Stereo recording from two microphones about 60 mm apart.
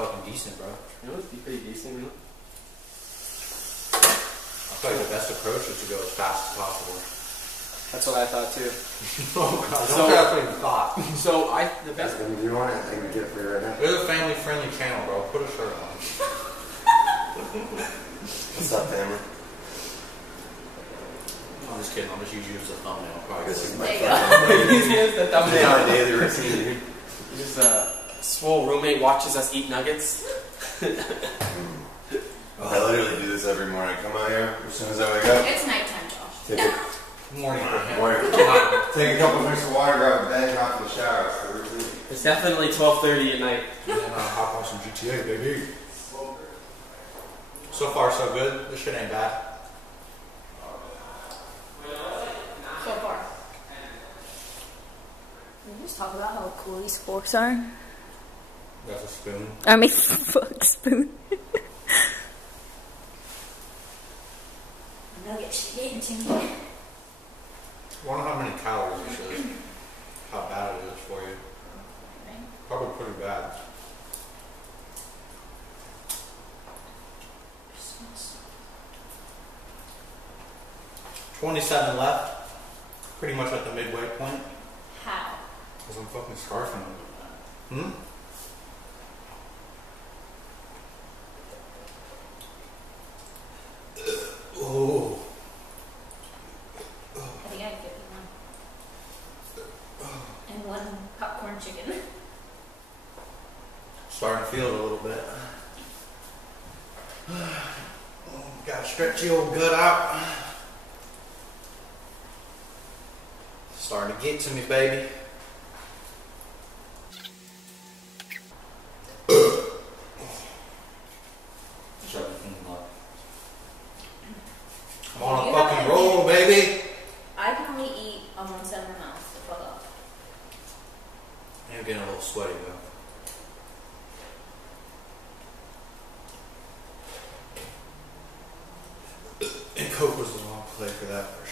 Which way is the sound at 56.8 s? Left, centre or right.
Left.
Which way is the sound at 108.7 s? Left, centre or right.
Centre.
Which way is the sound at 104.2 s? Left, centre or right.
Centre.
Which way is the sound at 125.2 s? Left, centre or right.
Centre.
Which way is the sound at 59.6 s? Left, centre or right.
Left.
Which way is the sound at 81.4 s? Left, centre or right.
Centre.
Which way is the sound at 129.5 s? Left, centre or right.
Centre.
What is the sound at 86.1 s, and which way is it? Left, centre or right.
Speech, centre.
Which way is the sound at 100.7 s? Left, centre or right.
Centre.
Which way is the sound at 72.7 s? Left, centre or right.
Centre.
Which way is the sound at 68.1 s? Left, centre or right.
Centre.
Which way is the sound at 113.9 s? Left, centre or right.
Centre.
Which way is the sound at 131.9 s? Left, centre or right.
Centre.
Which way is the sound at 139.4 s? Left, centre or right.
Centre.